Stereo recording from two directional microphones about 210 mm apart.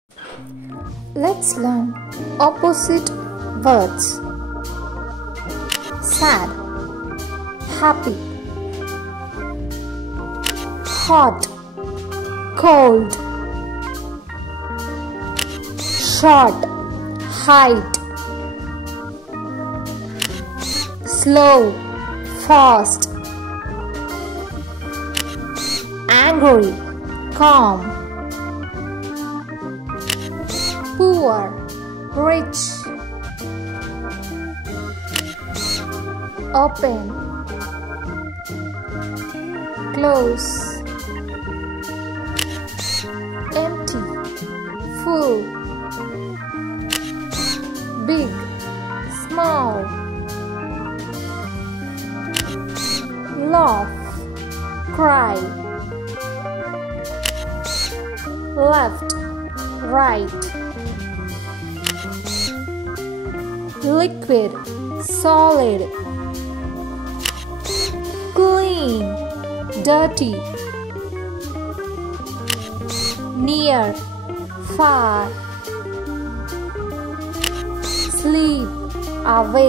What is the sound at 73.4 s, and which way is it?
Speech, 30° right (ahead or behind).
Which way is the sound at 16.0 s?
20° right (ahead or behind).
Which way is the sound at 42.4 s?
Centre (ahead or behind).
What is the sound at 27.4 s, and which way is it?
Speech, 25° right (ahead or behind).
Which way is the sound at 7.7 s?
20° right (ahead or behind).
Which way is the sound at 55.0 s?
20° right (ahead or behind).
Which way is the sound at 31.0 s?
25° right (ahead or behind).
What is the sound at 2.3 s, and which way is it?
A woman's voice, 20° right (ahead or behind).